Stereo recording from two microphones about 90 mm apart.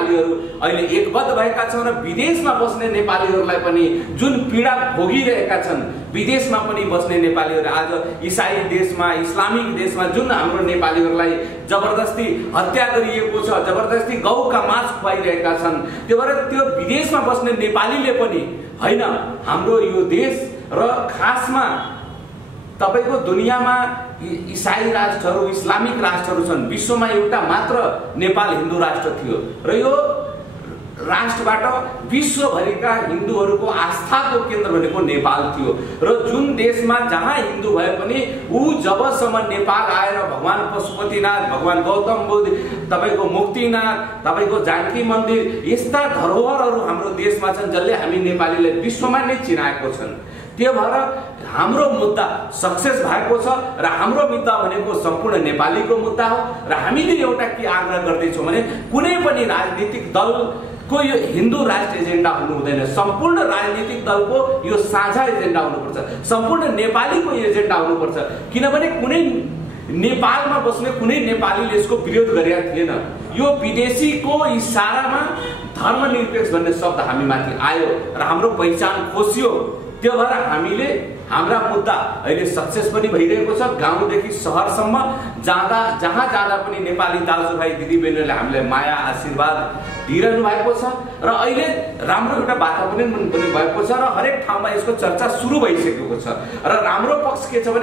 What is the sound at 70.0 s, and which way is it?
Speech, 15° left (ahead or behind).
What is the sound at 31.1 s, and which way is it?
A man's voice, 20° left (ahead or behind).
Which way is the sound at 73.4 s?
10° left (ahead or behind).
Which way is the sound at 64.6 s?
15° left (ahead or behind).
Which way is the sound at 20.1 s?
15° left (ahead or behind).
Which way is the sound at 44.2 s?
15° left (ahead or behind).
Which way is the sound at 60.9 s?
20° left (ahead or behind).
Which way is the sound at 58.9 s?
15° left (ahead or behind).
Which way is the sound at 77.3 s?
15° left (ahead or behind).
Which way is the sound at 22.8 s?
15° left (ahead or behind).